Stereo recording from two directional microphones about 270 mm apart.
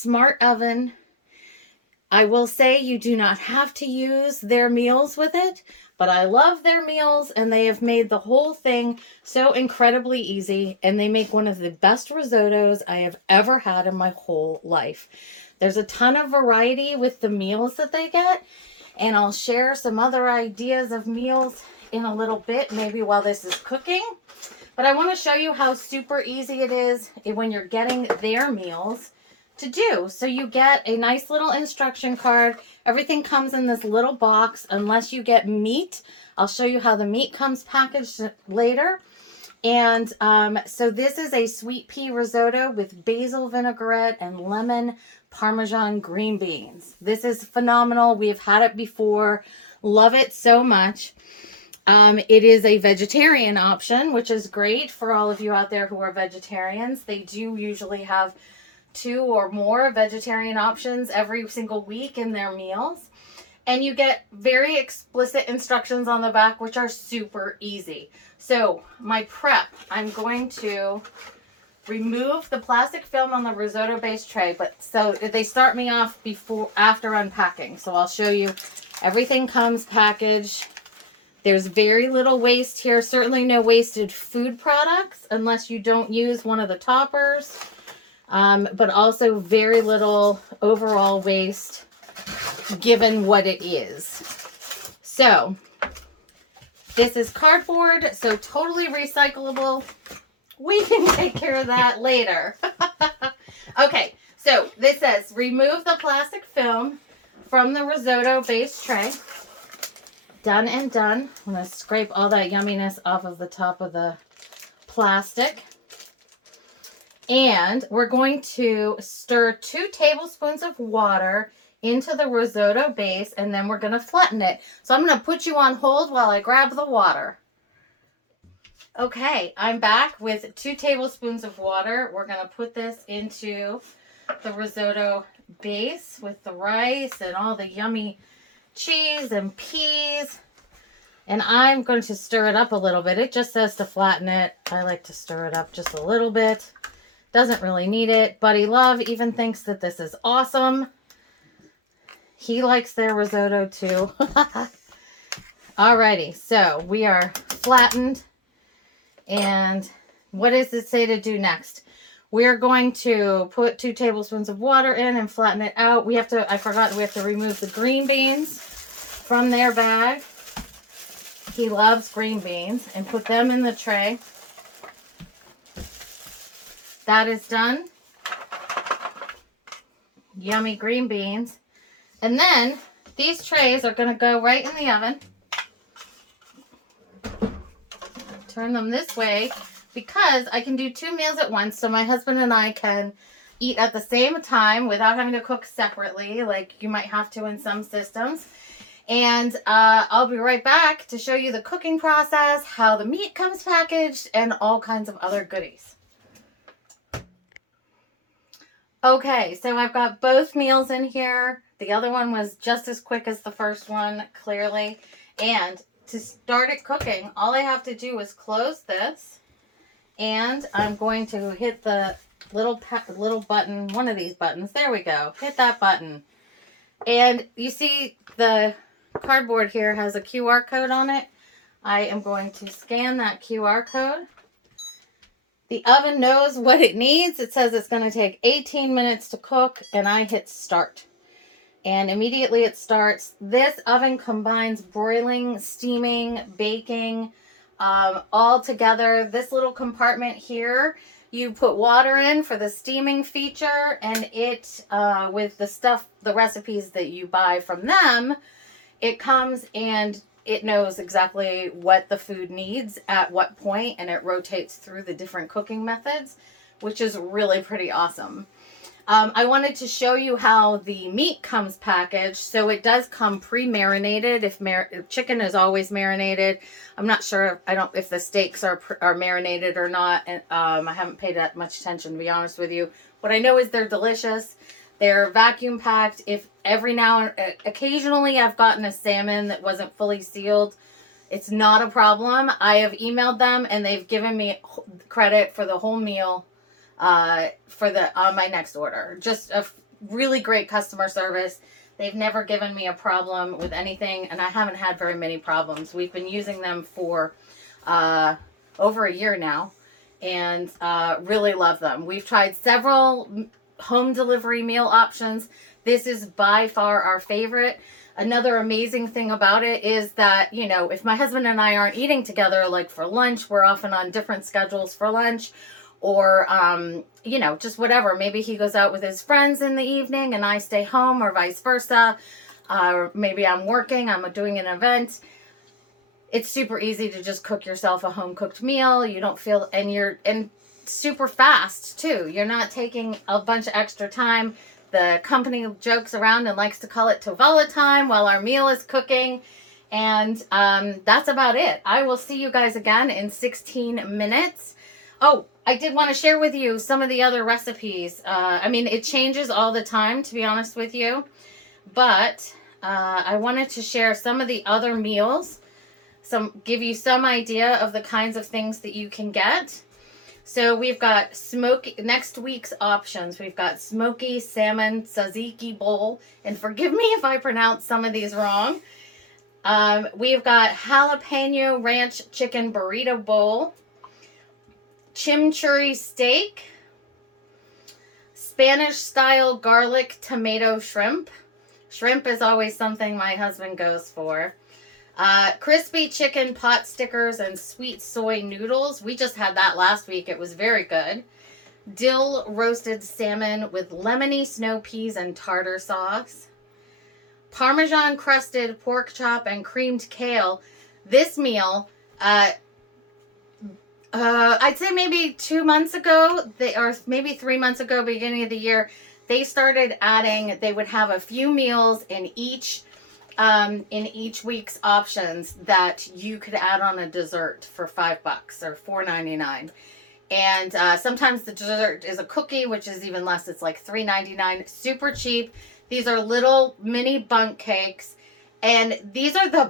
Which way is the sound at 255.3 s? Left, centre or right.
Centre.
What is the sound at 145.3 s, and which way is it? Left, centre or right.
Speech, centre.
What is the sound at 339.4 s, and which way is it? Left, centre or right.
Speech, centre.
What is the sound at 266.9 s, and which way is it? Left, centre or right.
Speech, centre.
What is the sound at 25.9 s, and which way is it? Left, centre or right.
Speech, centre.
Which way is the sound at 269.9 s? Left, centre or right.
Centre.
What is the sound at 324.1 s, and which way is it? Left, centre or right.
Speech, centre.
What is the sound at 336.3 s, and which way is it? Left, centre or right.
Speech, centre.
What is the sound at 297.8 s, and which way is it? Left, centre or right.
Speech, centre.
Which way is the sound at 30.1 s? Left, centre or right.
Centre.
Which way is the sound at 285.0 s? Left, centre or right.
Centre.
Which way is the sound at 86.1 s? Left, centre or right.
Centre.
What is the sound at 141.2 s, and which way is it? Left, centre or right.
Speech, centre.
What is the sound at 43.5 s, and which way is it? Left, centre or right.
Speech, centre.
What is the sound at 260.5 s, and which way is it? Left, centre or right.
Speech, centre.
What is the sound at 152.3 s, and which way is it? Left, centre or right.
Speech, centre.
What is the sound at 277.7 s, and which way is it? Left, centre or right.
Speech, centre.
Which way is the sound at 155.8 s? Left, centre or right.
Centre.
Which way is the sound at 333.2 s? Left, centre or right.
Centre.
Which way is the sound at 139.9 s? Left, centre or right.
Centre.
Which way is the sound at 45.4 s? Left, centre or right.
Centre.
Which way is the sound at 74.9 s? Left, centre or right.
Centre.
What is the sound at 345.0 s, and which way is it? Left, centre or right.
Speech, centre.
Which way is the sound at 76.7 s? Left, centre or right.
Centre.